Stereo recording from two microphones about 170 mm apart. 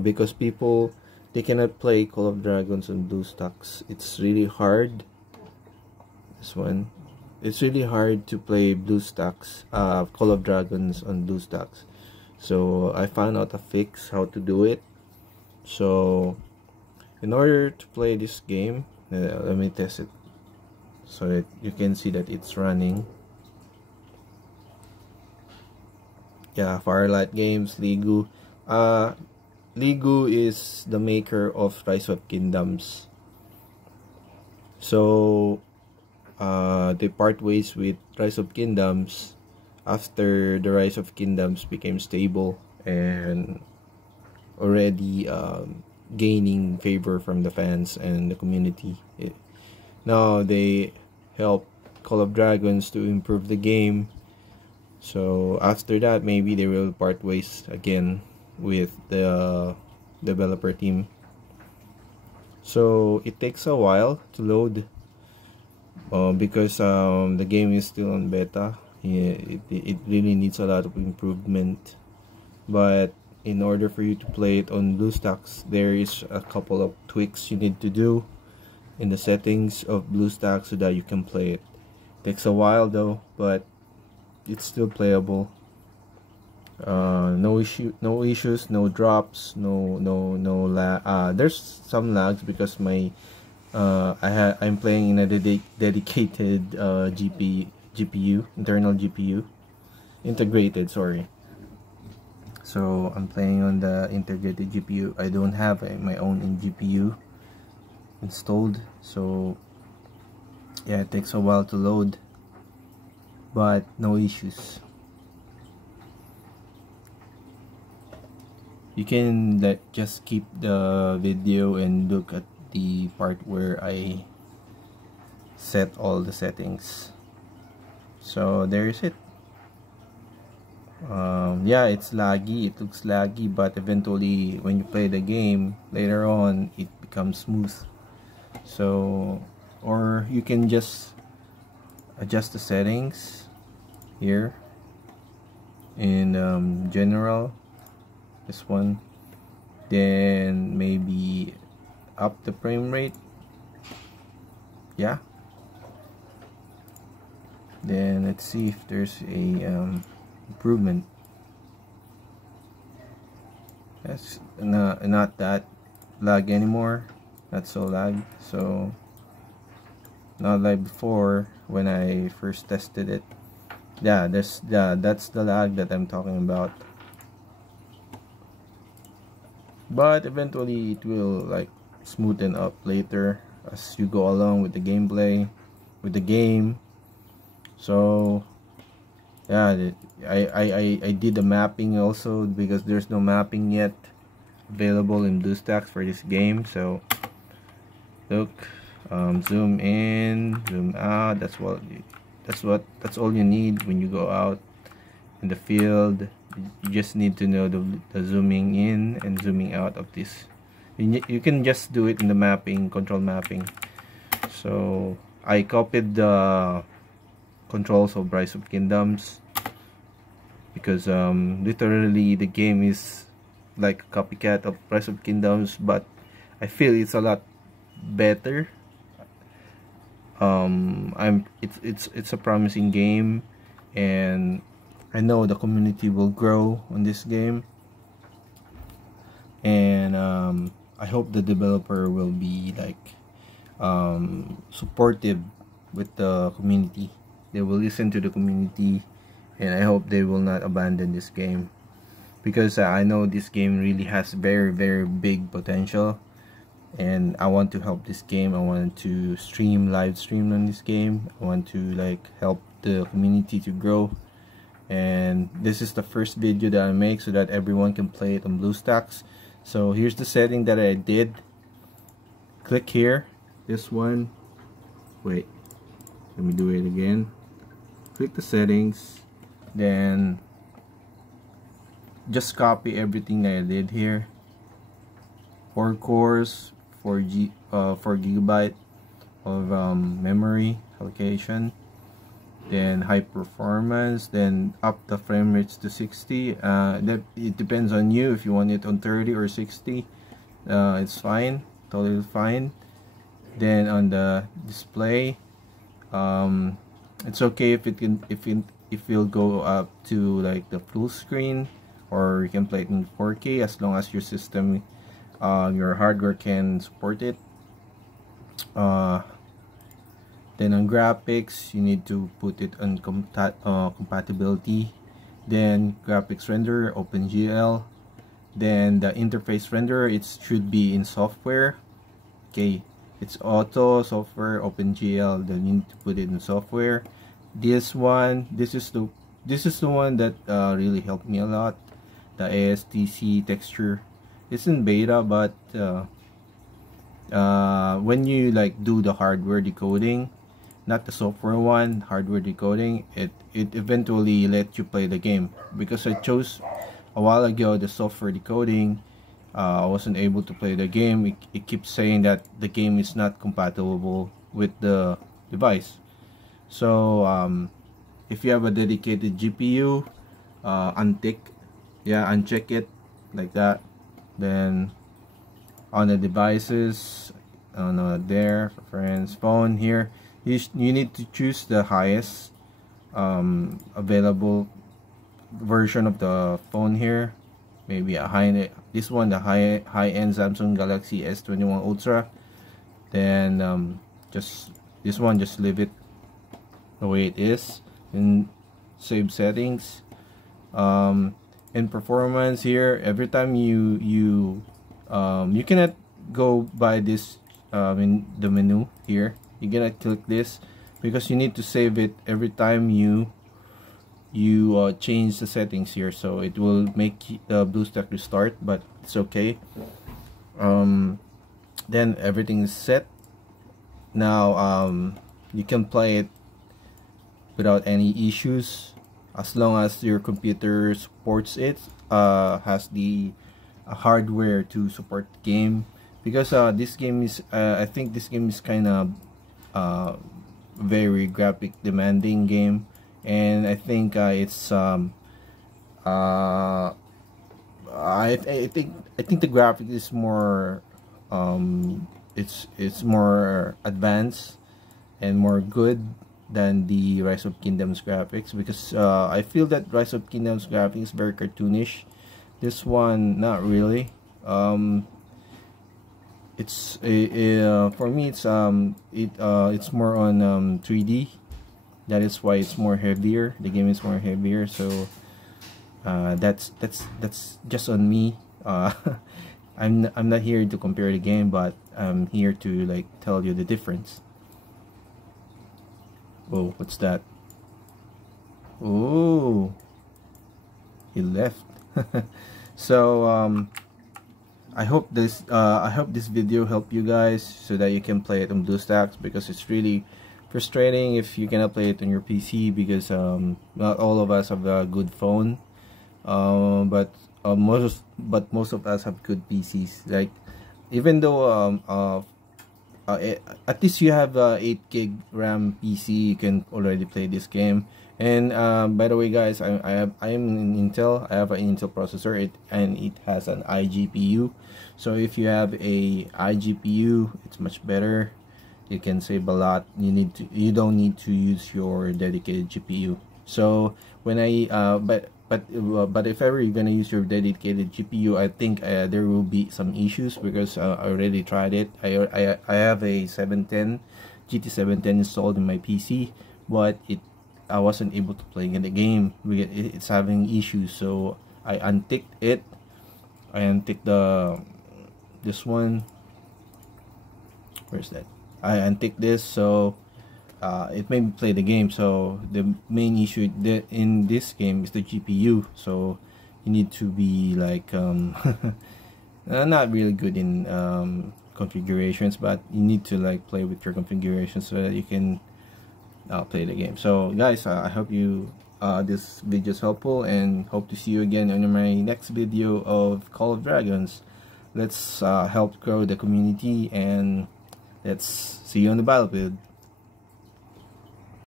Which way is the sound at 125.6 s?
25° left (ahead or behind).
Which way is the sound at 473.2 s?
30° left (ahead or behind).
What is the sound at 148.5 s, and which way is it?
Speech, 20° left (ahead or behind).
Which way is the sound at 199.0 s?
5° right (ahead or behind).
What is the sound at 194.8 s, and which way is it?
Speech, 5° right (ahead or behind).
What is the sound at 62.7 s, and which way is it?
Speech, 35° left (ahead or behind).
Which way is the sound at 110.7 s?
25° left (ahead or behind).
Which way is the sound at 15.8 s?
35° left (ahead or behind).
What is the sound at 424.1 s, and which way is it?
Speech, 25° left (ahead or behind).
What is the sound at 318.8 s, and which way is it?
Speech, 20° left (ahead or behind).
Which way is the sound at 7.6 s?
30° left (ahead or behind).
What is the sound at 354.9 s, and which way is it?
Speech, 25° left (ahead or behind).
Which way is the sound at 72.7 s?
40° left (ahead or behind).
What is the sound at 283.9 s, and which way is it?
Speech, 20° left (ahead or behind).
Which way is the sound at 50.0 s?
30° left (ahead or behind).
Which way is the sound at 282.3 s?
20° left (ahead or behind).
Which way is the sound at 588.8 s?
35° left (ahead or behind).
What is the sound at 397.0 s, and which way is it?
Speech, 35° left (ahead or behind).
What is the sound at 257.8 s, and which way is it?
Speech, 35° left (ahead or behind).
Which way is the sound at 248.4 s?
20° right (ahead or behind).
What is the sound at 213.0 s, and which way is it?
Speech, 5° right (ahead or behind).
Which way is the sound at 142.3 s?
20° left (ahead or behind).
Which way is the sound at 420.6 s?
30° left (ahead or behind).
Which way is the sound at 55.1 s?
40° left (ahead or behind).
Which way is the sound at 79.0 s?
35° left (ahead or behind).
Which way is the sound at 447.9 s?
25° left (ahead or behind).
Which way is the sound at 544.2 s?
30° left (ahead or behind).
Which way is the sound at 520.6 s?
25° left (ahead or behind).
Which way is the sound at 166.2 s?
20° left (ahead or behind).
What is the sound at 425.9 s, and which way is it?
Speech, 30° left (ahead or behind).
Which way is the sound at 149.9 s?
20° left (ahead or behind).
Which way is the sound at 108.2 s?
20° left (ahead or behind).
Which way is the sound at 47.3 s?
35° left (ahead or behind).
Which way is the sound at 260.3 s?
25° left (ahead or behind).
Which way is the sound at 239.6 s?
35° left (ahead or behind).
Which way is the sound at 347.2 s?
25° left (ahead or behind).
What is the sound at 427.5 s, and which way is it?
Speech, 30° left (ahead or behind).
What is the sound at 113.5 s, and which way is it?
Speech, 25° left (ahead or behind).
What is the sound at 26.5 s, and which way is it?
Speech, 25° left (ahead or behind).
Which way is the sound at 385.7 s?
20° left (ahead or behind).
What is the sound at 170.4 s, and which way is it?
Speech, 20° left (ahead or behind).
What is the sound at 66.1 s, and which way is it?
Speech, 40° left (ahead or behind).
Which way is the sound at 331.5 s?
20° left (ahead or behind).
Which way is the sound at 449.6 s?
25° left (ahead or behind).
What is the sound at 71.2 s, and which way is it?
Speech, 40° left (ahead or behind).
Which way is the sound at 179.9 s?
20° left (ahead or behind).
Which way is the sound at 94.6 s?
30° left (ahead or behind).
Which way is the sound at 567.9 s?
30° left (ahead or behind).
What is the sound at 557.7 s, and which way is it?
Speech, 30° left (ahead or behind).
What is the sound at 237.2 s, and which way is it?
Speech, 25° left (ahead or behind).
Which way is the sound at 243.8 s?
35° left (ahead or behind).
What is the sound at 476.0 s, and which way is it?
Speech, 30° left (ahead or behind).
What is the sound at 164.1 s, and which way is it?
Speech, 20° left (ahead or behind).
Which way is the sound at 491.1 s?
25° left (ahead or behind).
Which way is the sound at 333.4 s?
20° left (ahead or behind).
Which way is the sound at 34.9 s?
35° left (ahead or behind).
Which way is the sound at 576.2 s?
35° left (ahead or behind).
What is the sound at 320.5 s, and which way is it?
Speech, 25° left (ahead or behind).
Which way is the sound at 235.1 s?
20° left (ahead or behind).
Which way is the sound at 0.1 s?
30° left (ahead or behind).